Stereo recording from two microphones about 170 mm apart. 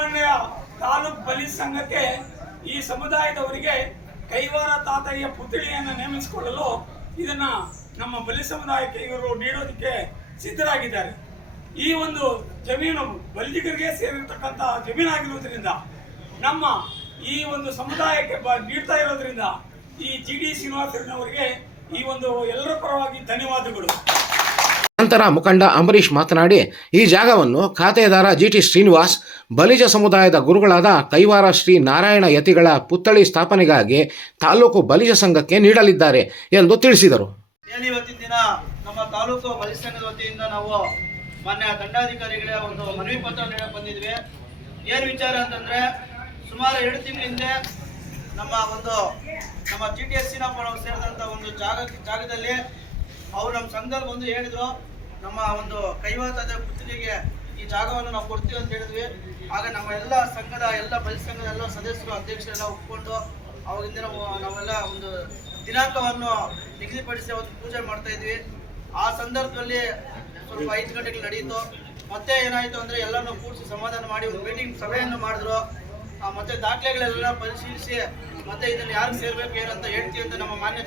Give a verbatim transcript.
ತಾಲೂಕ್ ಬಲಿತ ಸಂಘಕ್ಕೆ ಈ ಸಮುದಾಯದವರಿಗೆ ಕೈವಾರ ತಾತಯ್ಯ ಪುತ್ಳಿಯನ್ನು ನೇಮಿಸಿಕೊಳ್ಳಲು ಇದನ್ನ ನಮ್ಮ ಬಲಿ ಸಮುದಾಯಕ್ಕೆ ಇವರು ನೀಡೋದಕ್ಕೆ ಸಿದ್ಧರಾಗಿದ್ದಾರೆ. ಈ ಒಂದು ಜಮೀನು ಬಲಿಜಿಗರಿಗೆ ಸೇರಿರ್ತಕ್ಕಂಥ ಜಮೀನಾಗಿರುವುದರಿಂದ ನಮ್ಮ ಈ ಒಂದು ಸಮುದಾಯಕ್ಕೆ ನೀಡ್ತಾ ಇರೋದ್ರಿಂದ ಈ ಜಿ ಡಿ ಶ್ರೀನಿವಾಸರವರಿಗೆ ಈ ಒಂದು ಎಲ್ಲರ ಪರವಾಗಿ ಧನ್ಯವಾದಗಳು. ನಂತರ ಮುಖಂಡ ಅಂಬರೀಶ್ ಮಾತನಾಡಿ, ಈ ಜಾಗವನ್ನು ಖಾತೆದಾರ ಜಿ ಟಿ ಶ್ರೀನಿವಾಸ್ ಬಲಿಜ ಸಮುದಾಯದ ಗುರುಗಳಾದ ಕೈವಾರ ಶ್ರೀ ನಾರಾಯಣ ಯತಿಗಳ ಪುತ್ಥಳಿ ಸ್ಥಾಪನೆಗಾಗಿ ತಾಲೂಕು ಬಲಿಜ ಸಂಘಕ್ಕೆ ನೀಡಲಿದ್ದಾರೆ ಎಂದು ತಿಳಿಸಿದರು. ಇವತ್ತಿನ ದಿನ ನಮ್ಮ ತಾಲೂಕು ಬಲಿಜ ಸಂಘದ ವತಿಯಿಂದ ನಾವು ಮಾನ್ಯ ದಂಡಾಧಿಕಾರಿಗಳ ಒಂದು ಮನವಿ ಪತ್ರ ನೀಡಕ್ಕೆ ಬಂದಿದ್ವಿ. ಏನು ವಿಚಾರ ಅಂತಂದ್ರೆ, ಸುಮಾರು ಎರಡು ತಿಂಗಳ ಹಿಂದೆ ನಮ್ಮ ಒಂದು ನಮ್ಮ ಜಿ ಟಿ ಎಸ್ ಸಿನಪ್ಪ ಸೇರಿದಂಥ ಒಂದು ಜಾಗ ಜಾಗದಲ್ಲಿ ಅವರು ನಮ್ಮ ಸಂಘದಲ್ಲಿ ಬಂದು ಹೇಳಿದ್ರು, ನಮ್ಮ ಒಂದು ಕೈವಾರದ ಪುತ್ಥಳಿಗೆ ಈ ಜಾಗವನ್ನು ನಾವು ಕೊಡ್ತೀವಿ ಅಂತ ಹೇಳಿದ್ವಿ. ಆಗ ನಮ್ಮ ಎಲ್ಲ ಸಂಘದ ಎಲ್ಲ ಬಲಿಜ ಸಂಘದ ಎಲ್ಲ ಸದಸ್ಯರು ಅಧ್ಯಕ್ಷರೆಲ್ಲ ಒಪ್ಕೊಂಡು ಅವಾಗಿಂದ ನಾವೆಲ್ಲ ಒಂದು ದಿನಾಂಕವನ್ನು ನಿಗದಿಪಡಿಸಿ ಅವತ್ತು ಪೂಜೆ ಮಾಡ್ತಾ ಇದ್ವಿ. ಆ ಸಂದರ್ಭದಲ್ಲಿ ಸ್ವಲ್ಪ ಐದು ಗಂಟೆಗೆ ನಡೆಯಿತು. ಮತ್ತೆ ಏನಾಯಿತು ಅಂದರೆ ಎಲ್ಲರನ್ನೂ ಕೂರಿಸಿ ಸಮಾಧಾನ ಮಾಡಿ ಒಂದು ಮೀಟಿಂಗ್ ಸಭೆಯನ್ನು ಮಾಡಿದ್ರು. ಮತ್ತೆ ದಾಖಲೆಗಳೆಲ್ಲ ಪರಿಶೀಲಿಸಿ ಮತ್ತೆ ಇದನ್ನು ಯಾರಿಗೆ ಸೇರ್ಬೇಕು ಏನಂತ ಹೇಳ್ತೀವಿ ಅಂತ ನಮ್ಮ ಮಾನ್ಯ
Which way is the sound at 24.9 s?
5° right (ahead or behind).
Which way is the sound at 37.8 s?
Centre (ahead or behind).